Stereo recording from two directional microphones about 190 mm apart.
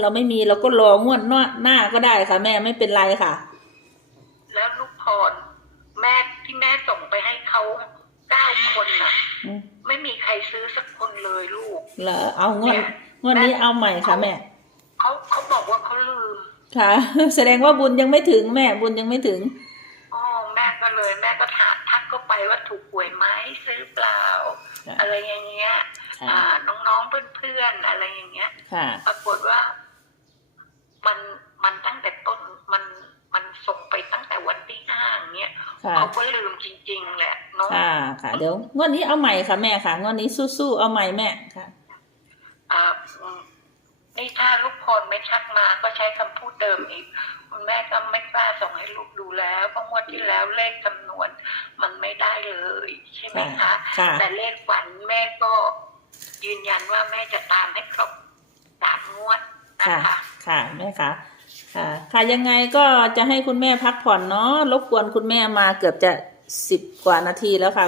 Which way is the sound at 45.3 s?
30° left (ahead or behind).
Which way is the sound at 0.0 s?
35° left (ahead or behind).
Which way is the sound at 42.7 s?
30° left (ahead or behind).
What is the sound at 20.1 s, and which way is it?
Fowl, 35° left (ahead or behind).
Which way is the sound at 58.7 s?
30° left (ahead or behind).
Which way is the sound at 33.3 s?
30° left (ahead or behind).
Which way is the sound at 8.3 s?
35° left (ahead or behind).